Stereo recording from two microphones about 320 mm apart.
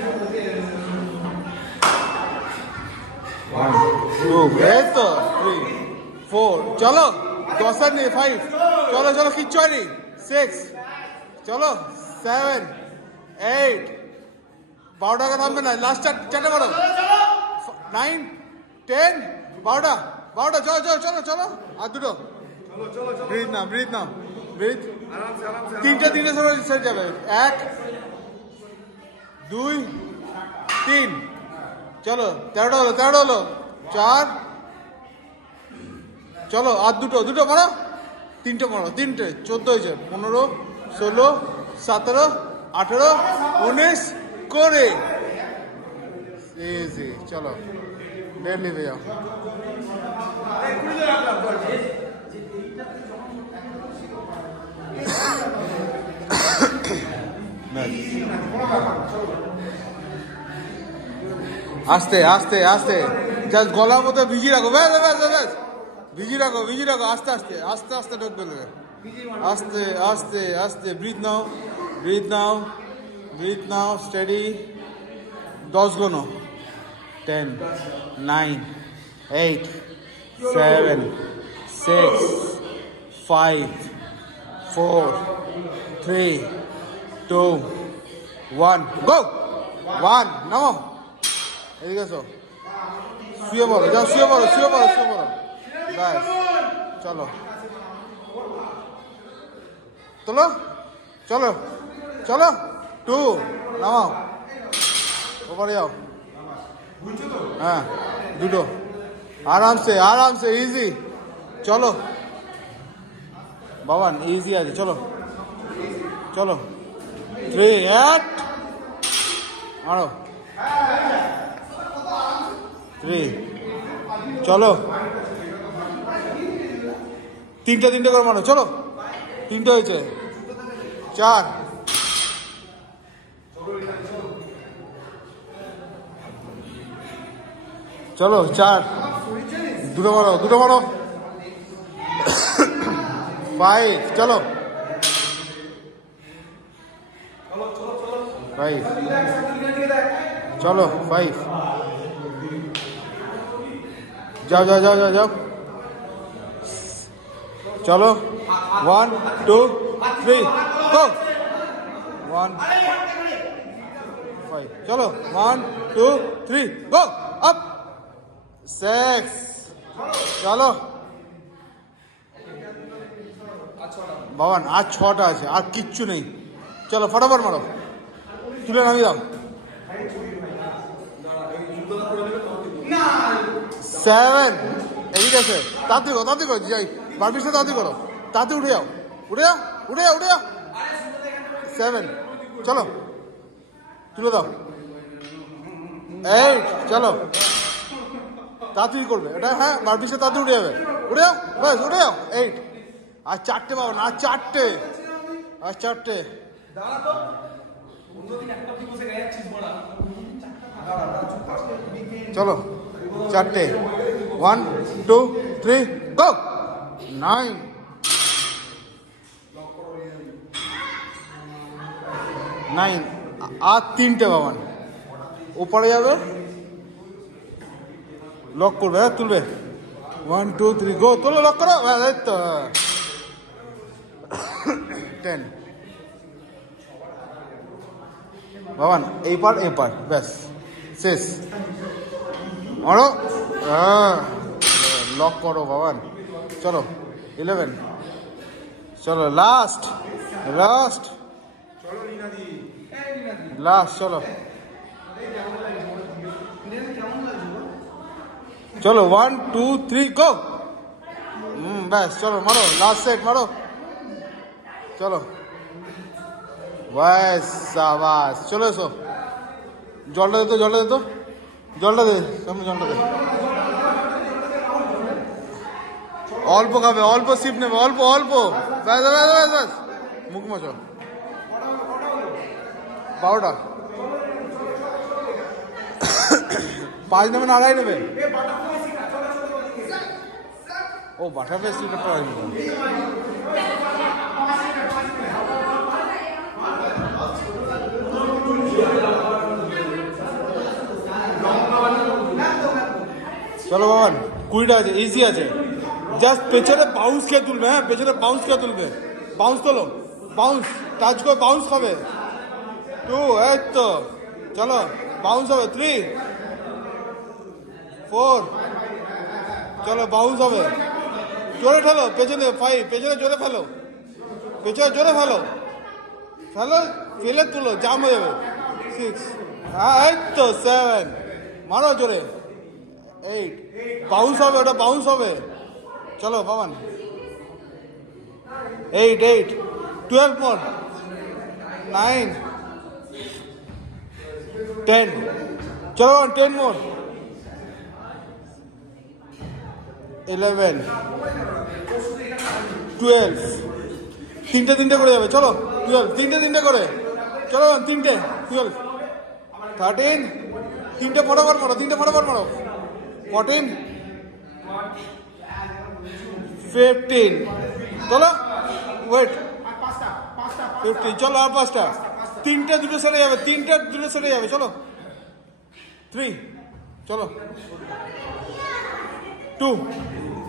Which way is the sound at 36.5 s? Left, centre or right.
Centre.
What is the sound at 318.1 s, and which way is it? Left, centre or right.
A man's voice, right.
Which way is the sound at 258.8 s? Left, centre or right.
Centre.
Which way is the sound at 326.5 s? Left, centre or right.
Centre.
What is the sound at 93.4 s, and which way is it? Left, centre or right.
A man's voice, centre.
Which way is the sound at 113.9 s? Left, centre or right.
Centre.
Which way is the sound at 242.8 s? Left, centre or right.
Centre.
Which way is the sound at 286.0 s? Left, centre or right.
Centre.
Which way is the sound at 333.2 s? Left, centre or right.
Centre.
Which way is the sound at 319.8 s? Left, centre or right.
Right.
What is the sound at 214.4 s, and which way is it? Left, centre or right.
A man's voice, centre.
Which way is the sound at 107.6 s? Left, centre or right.
Centre.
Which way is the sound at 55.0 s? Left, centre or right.
Centre.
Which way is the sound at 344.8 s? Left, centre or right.
Centre.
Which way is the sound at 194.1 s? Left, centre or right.
Centre.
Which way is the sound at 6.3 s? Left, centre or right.
Centre.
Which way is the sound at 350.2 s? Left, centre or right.
Centre.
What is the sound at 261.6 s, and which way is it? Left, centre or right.
A man's voice, centre.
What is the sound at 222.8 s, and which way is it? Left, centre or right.
A man's voice, centre.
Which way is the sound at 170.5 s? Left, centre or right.
Centre.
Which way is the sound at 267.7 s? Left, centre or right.
Centre.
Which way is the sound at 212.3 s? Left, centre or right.
Centre.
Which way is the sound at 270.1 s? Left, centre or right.
Centre.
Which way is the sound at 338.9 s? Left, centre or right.
Centre.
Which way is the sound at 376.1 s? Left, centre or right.
Centre.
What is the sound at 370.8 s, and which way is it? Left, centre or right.
A man's voice, centre.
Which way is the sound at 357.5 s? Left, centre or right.
Centre.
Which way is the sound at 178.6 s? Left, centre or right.
Centre.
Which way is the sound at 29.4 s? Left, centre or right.
Centre.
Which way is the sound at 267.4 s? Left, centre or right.
Right.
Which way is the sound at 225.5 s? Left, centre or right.
Centre.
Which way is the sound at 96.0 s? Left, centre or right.
Centre.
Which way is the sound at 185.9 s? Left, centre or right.
Centre.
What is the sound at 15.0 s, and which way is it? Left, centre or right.
A man's voice, centre.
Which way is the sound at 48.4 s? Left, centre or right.
Centre.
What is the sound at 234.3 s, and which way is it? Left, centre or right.
Cough, centre.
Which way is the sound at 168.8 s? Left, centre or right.
Centre.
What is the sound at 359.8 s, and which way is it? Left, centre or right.
A man's voice, centre.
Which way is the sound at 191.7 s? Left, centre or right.
Centre.